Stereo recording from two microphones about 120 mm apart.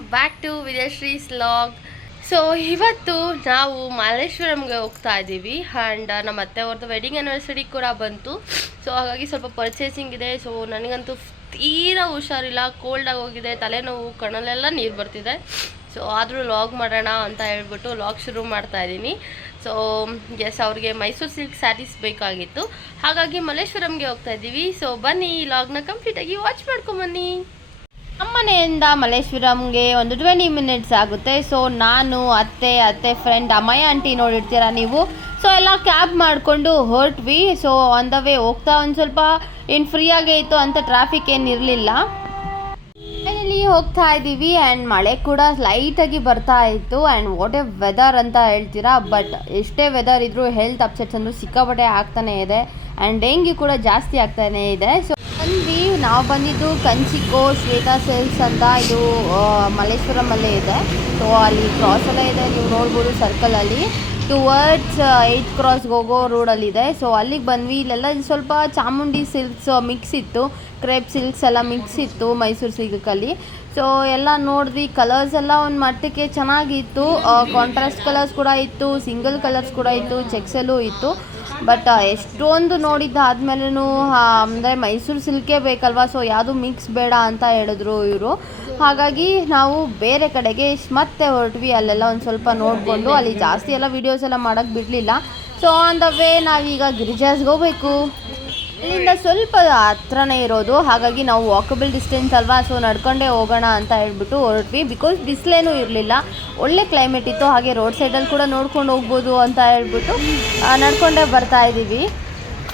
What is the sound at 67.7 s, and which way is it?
A woman's voice, 20° left (ahead or behind).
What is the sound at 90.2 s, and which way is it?
A woman's voice, 25° left (ahead or behind).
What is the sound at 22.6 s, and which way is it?
A woman's voice, 10° right (ahead or behind).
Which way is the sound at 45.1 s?
30° left (ahead or behind).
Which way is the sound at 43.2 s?
30° left (ahead or behind).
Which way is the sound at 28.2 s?
15° left (ahead or behind).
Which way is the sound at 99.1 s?
20° left (ahead or behind).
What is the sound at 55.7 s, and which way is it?
Speech, 20° left (ahead or behind).